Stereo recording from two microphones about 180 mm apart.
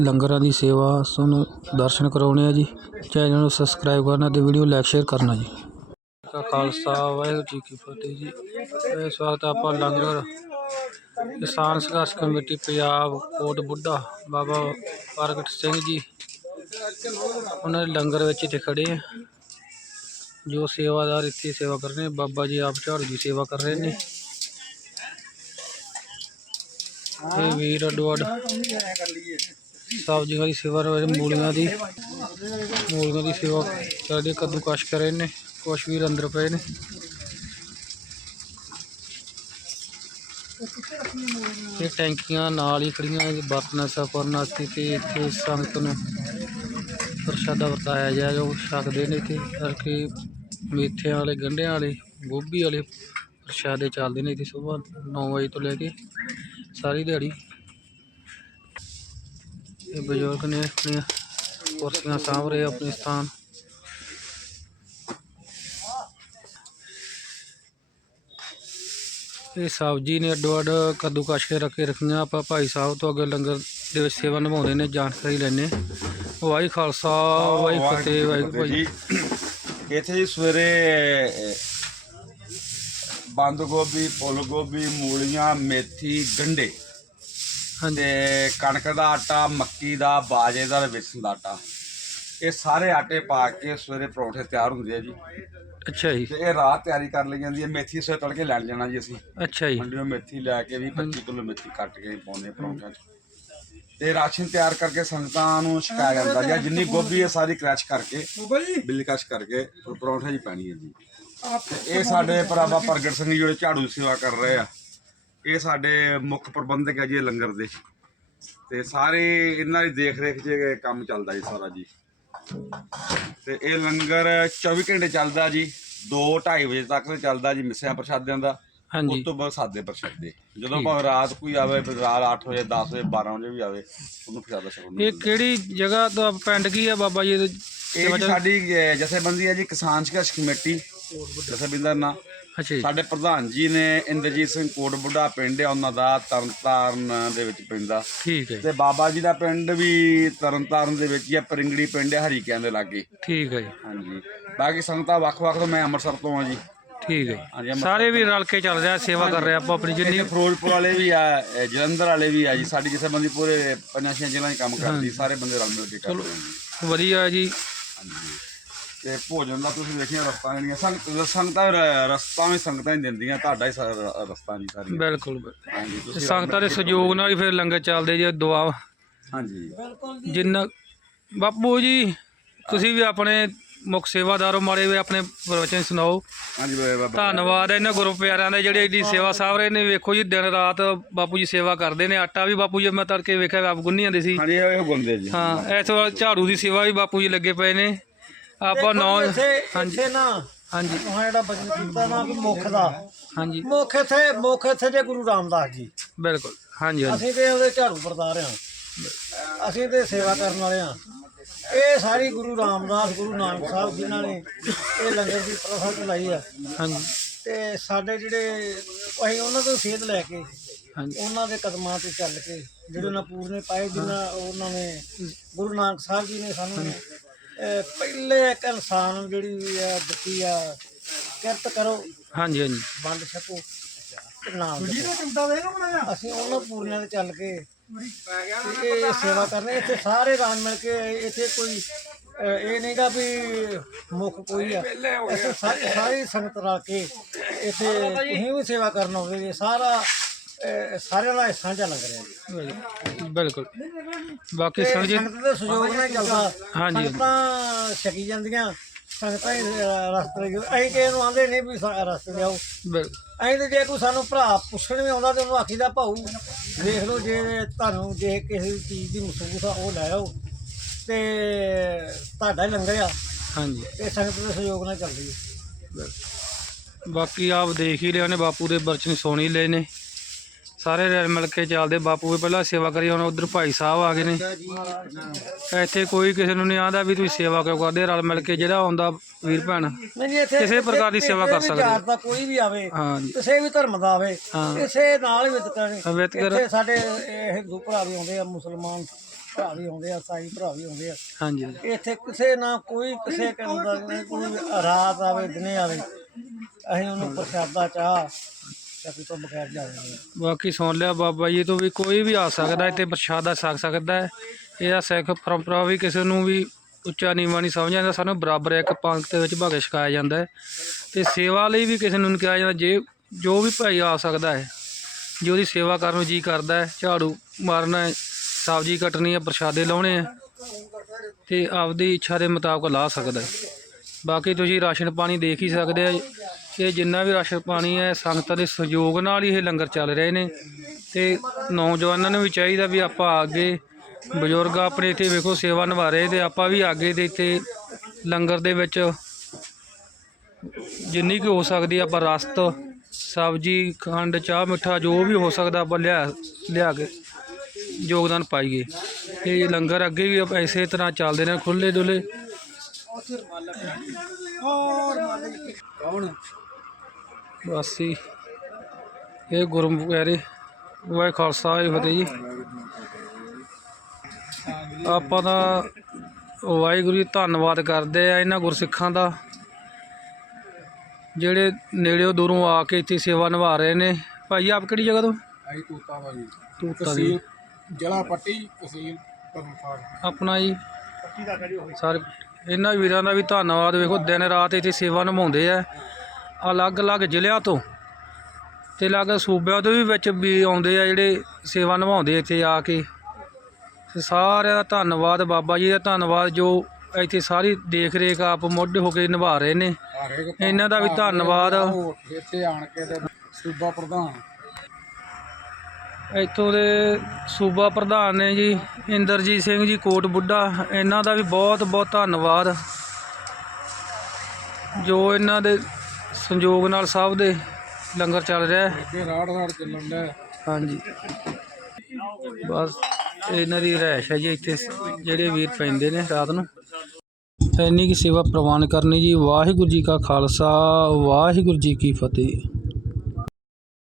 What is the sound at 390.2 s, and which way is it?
Speech, 25° right (ahead or behind).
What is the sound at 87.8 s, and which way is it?
Speech, centre (ahead or behind).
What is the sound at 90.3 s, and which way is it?
Speech, 10° right (ahead or behind).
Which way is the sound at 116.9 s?
90° right.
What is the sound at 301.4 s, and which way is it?
Speech, 5° right (ahead or behind).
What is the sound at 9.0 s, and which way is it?
Speech, 5° right (ahead or behind).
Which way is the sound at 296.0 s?
5° right (ahead or behind).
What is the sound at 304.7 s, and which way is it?
Speech, 40° right (ahead or behind).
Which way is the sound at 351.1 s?
5° right (ahead or behind).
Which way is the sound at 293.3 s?
30° right (ahead or behind).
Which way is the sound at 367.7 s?
15° right (ahead or behind).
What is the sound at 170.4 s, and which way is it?
Speech, 60° right (ahead or behind).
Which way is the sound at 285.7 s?
5° right (ahead or behind).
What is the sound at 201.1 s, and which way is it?
Speech, 50° right (ahead or behind).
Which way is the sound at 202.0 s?
35° right (ahead or behind).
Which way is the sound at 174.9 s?
15° right (ahead or behind).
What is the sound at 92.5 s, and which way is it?
Speech, 20° right (ahead or behind).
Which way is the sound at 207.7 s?
35° right (ahead or behind).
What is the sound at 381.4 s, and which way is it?
Speech, 20° right (ahead or behind).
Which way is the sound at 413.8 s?
25° right (ahead or behind).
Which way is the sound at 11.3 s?
5° right (ahead or behind).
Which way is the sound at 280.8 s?
5° right (ahead or behind).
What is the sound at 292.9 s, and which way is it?
Speech, 5° right (ahead or behind).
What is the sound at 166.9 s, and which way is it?
A man's voice, 15° right (ahead or behind).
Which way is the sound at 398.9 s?
20° right (ahead or behind).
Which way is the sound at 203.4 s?
10° right (ahead or behind).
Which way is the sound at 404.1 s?
15° right (ahead or behind).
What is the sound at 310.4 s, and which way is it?
Speech, 5° right (ahead or behind).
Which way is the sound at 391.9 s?
20° right (ahead or behind).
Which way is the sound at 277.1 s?
5° right (ahead or behind).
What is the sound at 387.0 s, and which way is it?
Speech, 15° right (ahead or behind).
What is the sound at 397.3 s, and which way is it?
Speech, 20° right (ahead or behind).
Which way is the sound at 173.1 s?
45° right (ahead or behind).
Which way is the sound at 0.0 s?
15° right (ahead or behind).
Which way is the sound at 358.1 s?
10° right (ahead or behind).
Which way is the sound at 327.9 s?
10° right (ahead or behind).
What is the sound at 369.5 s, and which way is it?
A man's voice, 20° right (ahead or behind).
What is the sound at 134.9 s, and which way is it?
A man's voice, 15° right (ahead or behind).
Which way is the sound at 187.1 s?
10° right (ahead or behind).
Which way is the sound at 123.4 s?
75° right (ahead or behind).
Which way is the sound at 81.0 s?
40° right (ahead or behind).